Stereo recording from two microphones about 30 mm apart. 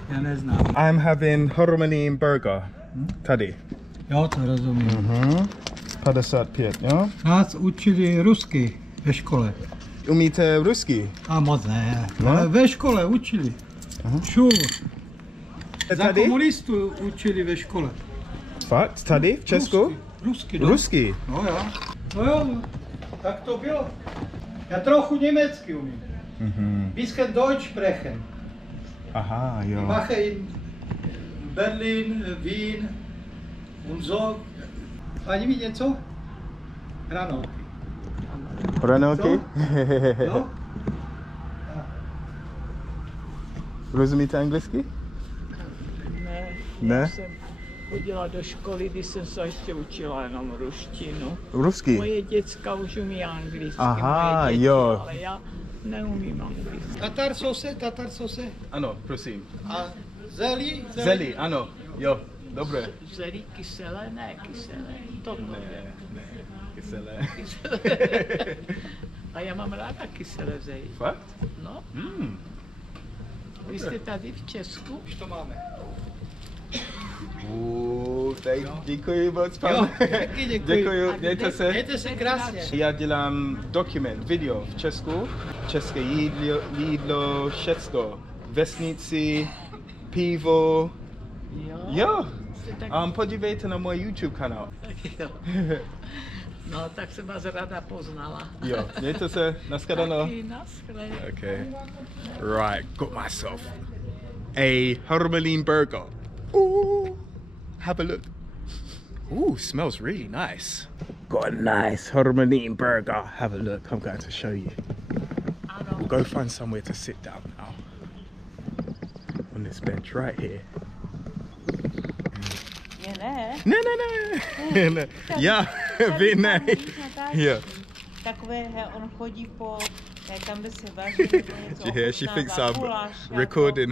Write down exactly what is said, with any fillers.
Ja ne znam. I'm having horomanin burger. Tady. Jo, to rozumím. Uh-huh. padesát pět, jo? Nás učili rusky ve škole. Umíte rusky? A moc ne, no? Ale ve škole učili. Uh-huh. Šul. Za komunistů učili ve škole. Fakt? Tady v Česku? Rusky. Rusky, no. Rusky? No jo. No jo, tak to bylo. Já trochu německy umím. Mm-hmm. Bisschen Deutsch sprechen. Aha, jo. Ich mache in Berlin, Wien und so. Ani mi něco? Hranolky. Hranolky? No? Rozumíte anglicky? Ne. Ne? Já jsem chodila do školy, když jsem se ještě učila jenom ruštinu. Rusky? Moje děcka už umí anglicky. Aha, děti, jo. Ale já neumím anglicky. Tatar sose, tatar sose. Ano, prosím. A zelí? Zelí, zelí ano. Jo, dobré. Zelí kyselé, ne kyselé. Toto ne, ne, kyselé. kyselé. A já mám ráda kyselé zelí. Fakt? No. Mm. Vy jste tady v Česku? Už to máme. Uuu, tak děkuji moc, pan. Taky děkuji. Děkuji, mějte se. Mějte se krásně. Já dělám dokument, video v Česku. České jídlo, jídlo, všecko. Vesnici, pivo. Jo. Jo. Um, podívejte na můj YouTube kanál. Jo. No, tak jsem vás ráda poznala. Jo, mějte se, nashledanou. Taky, nashledanou. Okay. Right, got myself a horomanin burger. Ooh, have a look. Ooh, smells really nice. Got a nice horomanin burger. Have a look, I'm going to show you. We'll go find somewhere to sit down now. On this bench right here. Ne, ne, ne, ne. Já, vy ne. Jo. Takové, on chodí po, tam by se vaří něco. She thinks I'm recording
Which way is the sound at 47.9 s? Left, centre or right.
Right.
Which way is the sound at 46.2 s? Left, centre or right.
Right.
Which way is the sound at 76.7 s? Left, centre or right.
Right.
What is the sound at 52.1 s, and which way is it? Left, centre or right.
A man's voice, right.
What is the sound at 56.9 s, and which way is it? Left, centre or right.
A man's voice, right.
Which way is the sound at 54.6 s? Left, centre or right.
Centre.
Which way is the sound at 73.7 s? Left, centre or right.
Right.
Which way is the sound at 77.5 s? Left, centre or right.
Right.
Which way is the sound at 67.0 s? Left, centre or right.
Right.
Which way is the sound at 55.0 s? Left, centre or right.
Right.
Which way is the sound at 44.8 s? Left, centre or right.
Centre.